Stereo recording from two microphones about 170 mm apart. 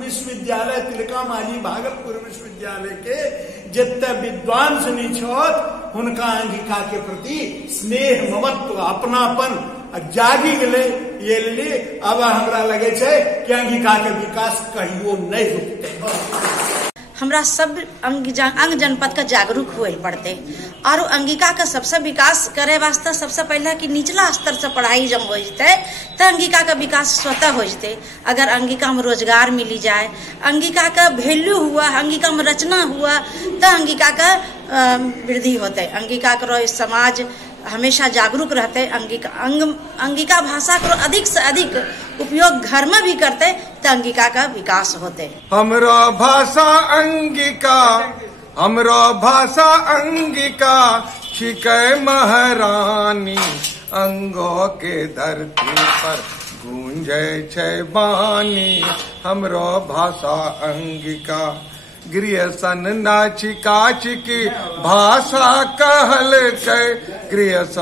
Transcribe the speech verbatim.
विश्वविद्यालय तिलका माझी भागलपुर विश्वविद्यालय के जितने विद्वान सुनी छोत उनका अंगिका के प्रति स्नेह ममत्व अपनापन जागी गए ये लिए अब हमरा लगे छे कि अंगिका के विकास कहियो नहीं रुकते। हमरा सब अंग अंग जनपद का जागरूक हुए पड़ते और अंगिका का सबसे विकास करे वास्ते सबसे पहले कि निचला स्तर से पढ़ाई जब हो जते तो अंगिका का विकास स्वतः हो जते। अगर अंगिका में रोजगार मिली जाए, अंगिका का वैल्यू हुआ, अंगिका में रचना हुआ तो अंगिका का वृद्धि होते। अंगिका करो समाज हमेशा जागरूक रहते। अंगिका अंग अंगिका भाषा को अधिक से अधिक उपयोग घर में भी करते तो अंगिका का विकास होते। हमरो भाषा अंगिका, हमरो भाषा अंगिका छिकै महारानी, अंगों के धरती पर गूंजे छै बानी। हमरो भाषा अंगिका गृहसन नाचिका चिकी भाषा कहल कै गृहसन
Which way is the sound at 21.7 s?
15° right (ahead or behind).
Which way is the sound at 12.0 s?
Centre (ahead or behind).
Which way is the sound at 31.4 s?
Centre (ahead or behind).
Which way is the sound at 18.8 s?
15° right (ahead or behind).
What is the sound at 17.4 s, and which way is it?
A woman's voice, 20° right (ahead or behind).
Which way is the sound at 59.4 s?
Centre (ahead or behind).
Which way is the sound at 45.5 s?
Centre (ahead or behind).